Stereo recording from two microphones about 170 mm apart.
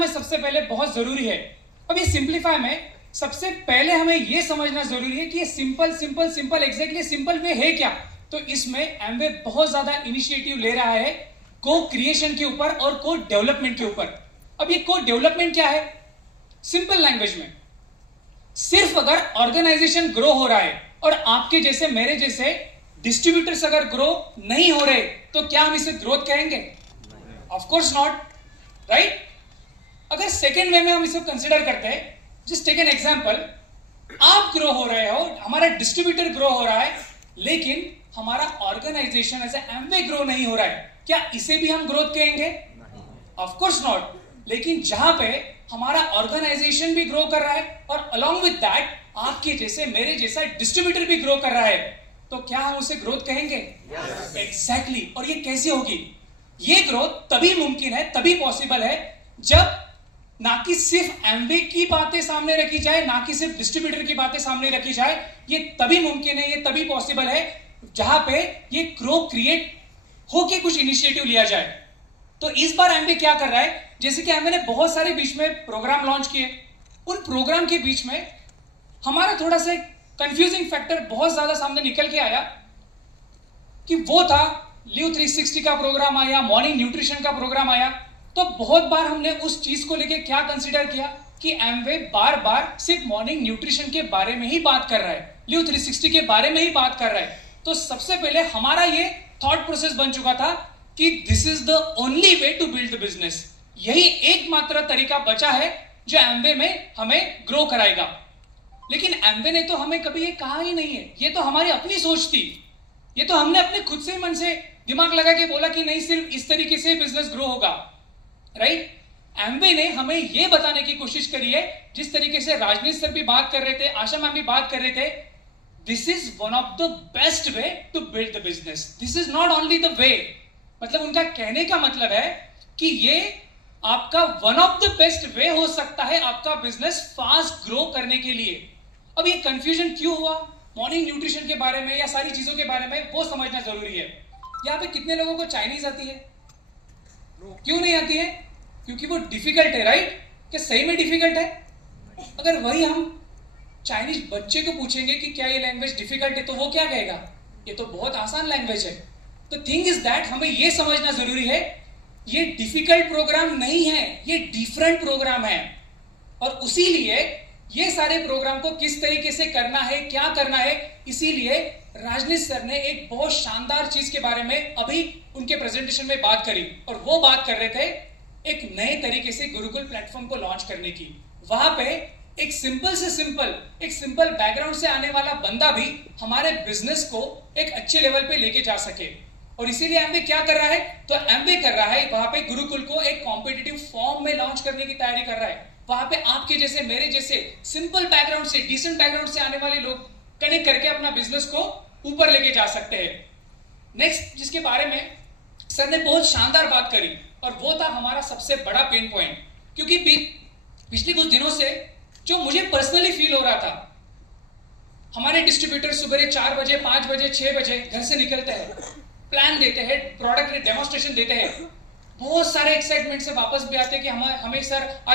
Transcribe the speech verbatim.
सबसे पहले बहुत जरूरी है। अब ये सिंप्लीफाई में सबसे पहले हमें ये समझना जरूरी है कि ये simple simple simple exactly simple way है क्या। तो इसमें एमवे बहुत ज्यादा इनिशिएटिव ले रहा है को क्रिएशन के ऊपर और को डेवलपमेंट के ऊपर। अब ये को डेवलपमेंट क्या है? सिंपल लैंग्वेज में सिर्फ अगर ऑर्गेनाइजेशन ग्रो हो रहा है और आपके जैसे मेरे जैसे डिस्ट्रीब्यूटर्स अगर ग्रो नहीं हो रहे तो क्या हम इसे ग्रोथ कहेंगे? Of course not, right. अगर सेकेंड वे में हम इसे कंसिडर करते हैं, जस्ट टेक एन एग्जांपल, आप ग्रो हो रहे हो, हमारा डिस्ट्रीब्यूटर ग्रो हो रहा है, लेकिन हमारा ऑर्गेनाइजेशन एज एमवे ग्रो नहीं हो रहा है, क्या इसे भी हम ग्रोथ कहेंगे? Of course not. लेकिन जहां पे हमारा ऑर्गेनाइजेशन भी ग्रो कर रहा है और अलोंग विद दैट आपके जैसे मेरे जैसा डिस्ट्रीब्यूटर भी ग्रो कर रहा है, तो क्या हम उसे ग्रोथ कहेंगे? Exactly yes. exactly. और ये कैसे होगी? ये ग्रोथ तभी मुमकिन है, तभी पॉसिबल है जब ना कि सिर्फ एमवे की बातें सामने रखी जाए, ना कि सिर्फ डिस्ट्रीब्यूटर की बातें सामने रखी जाए। ये तभी मुमकिन है, ये तभी पॉसिबल है जहां पे ये ग्रो क्रिएट होके कुछ इनिशिएटिव लिया जाए। तो इस बार एमवे क्या कर रहा है, जैसे कि एमवे ने बहुत सारे बीच में प्रोग्राम लॉन्च किए, उन प्रोग्राम के बीच में हमारा थोड़ा सा कंफ्यूजिंग फैक्टर बहुत ज्यादा सामने निकल के आया कि वो था लिव थ्री सिक्सटी का प्रोग्राम आया, मॉर्निंग न्यूट्रिशन का प्रोग्राम आया। तो बहुत बार हमने उस चीज को लेके क्या कंसीडर किया कि एमवे बार बार सिर्फ मॉर्निंग न्यूट्रिशन के बारे में ही बात कर रहा है, लिव थ्री सिक्सटी के बारे में ही बात कर रहा है। तो सबसे पहले हमारा ये थॉट प्रोसेस बन चुका था कि this is the only way to build the business, यही एकमात्र तरीका बचा है जो एमवे में हमें ग्रो कराएगा। लेकिन एमवे ने तो हमें कभी ये कहा ही नहीं है, ये तो हमारी अपनी सोच थी, ये तो हमने अपने खुद से मन से दिमाग लगा के बोला कि नहीं सिर्फ इस तरीके से बिजनेस ग्रो होगा, राइट। एमवे ने हमें यह बताने की कोशिश करी है, जिस तरीके से राजनीश सर भी बात कर रहे थे, आशा मैम भी बात कर रहे थे, this is one of the best way to build the business, this is not only the way. मतलब उनका कहने का मतलब है कि ये आपका one of the best way हो सकता है आपका बिजनेस फास्ट ग्रो करने के लिए। अब ये कंफ्यूजन क्यों हुआ मॉर्निंग न्यूट्रिशन के बारे में या सारी चीजों के बारे में, वो समझना जरूरी है। यहाँ पे कितने लोगों को चाइनीज आती है? क्यों नहीं आती है? क्योंकि वो डिफिकल्ट है, राइट। क्या सही में डिफिकल्ट है? अगर वही हम चाइनीज बच्चे को पूछेंगे कि क्या ये लैंग्वेज डिफिकल्ट है, तो वो क्या कहेगा? ये तो बहुत आसान लैंग्वेज है। तो थिंग इज दैट हमें ये समझना जरूरी है, ये डिफिकल्ट प्रोग्राम नहीं है, ये डिफरेंट प्रोग्राम है। और उसी लिए ये सारे प्रोग्राम को किस तरीके से करना है, क्या करना है, इसीलिए राजनीश सर ने एक बहुत शानदार चीज के बारे में अभी उनके प्रेजेंटेशन में बात करी, और वो बात कर रहे थे एक नए तरीके से गुरुकुल प्लेटफॉर्म को लॉन्च करने की। वहां पे एक सिंपल से सिंपल एक सिंपल बैकग्राउंड से आने वाला बंदा भी हमारे बिजनेस को एक अच्छे लेवल पे लेके जा सके। और इसीलिए एमवे क्या कर रहा है, तो एमवे कर रहा है वहां पे गुरुकुल को एक कॉम्पिटिटिव फॉर्म में लॉन्च करने की तैयारी कर रहा है। वहां पे आपके जैसे मेरे जैसे सिंपल बैकग्राउंड से, डिसेंट बैकग्राउंड से आने वाले लोग कनेक्ट करके अपना बिजनेस को ऊपर लेके जा सकते हैं। नेक्स्ट जिसके बारे में सर ने बहुत शानदार बात करी, और वो था हमारा सबसे बड़ा पेन पॉइंट। क्योंकि पिछले कुछ दिनों से जो मुझे पर्सनली फील हो रहा था, हमारे डिस्ट्रीब्यूटर सुबह चार बजे पांच बजे छह बजे घर से निकलते हैं, प्लान देते हैं, प्रोडक्ट डेमोन्स्ट्रेशन देते हैं, बहुत सारे एक्साइटमेंट से वापस भी आते हैं कि हमें हमें सर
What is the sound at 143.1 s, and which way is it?
A man's voice, 20° right (ahead or behind).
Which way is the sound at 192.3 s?
20° right (ahead or behind).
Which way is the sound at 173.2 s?
20° right (ahead or behind).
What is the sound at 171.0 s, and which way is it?
A woman's voice, 20° right (ahead or behind).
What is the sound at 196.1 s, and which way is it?
A woman's voice, 20° right (ahead or behind).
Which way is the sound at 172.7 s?
60° right (ahead or behind).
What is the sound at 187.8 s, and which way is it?
A woman's voice, 20° right (ahead or behind).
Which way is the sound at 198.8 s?
55° right (ahead or behind).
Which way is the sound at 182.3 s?
20° right (ahead or behind).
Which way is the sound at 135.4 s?
20° right (ahead or behind).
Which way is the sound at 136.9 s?
20° right (ahead or behind).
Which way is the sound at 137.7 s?
60° right (ahead or behind).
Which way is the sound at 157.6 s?
25° right (ahead or behind).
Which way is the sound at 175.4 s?
20° right (ahead or behind).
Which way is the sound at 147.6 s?
25° right (ahead or behind).